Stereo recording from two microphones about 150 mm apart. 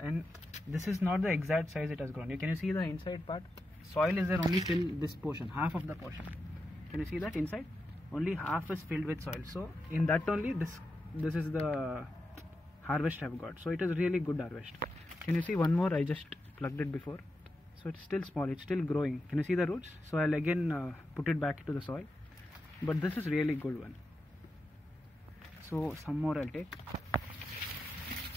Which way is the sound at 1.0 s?
5° right (ahead or behind).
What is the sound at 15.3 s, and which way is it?
Speech, 10° left (ahead or behind).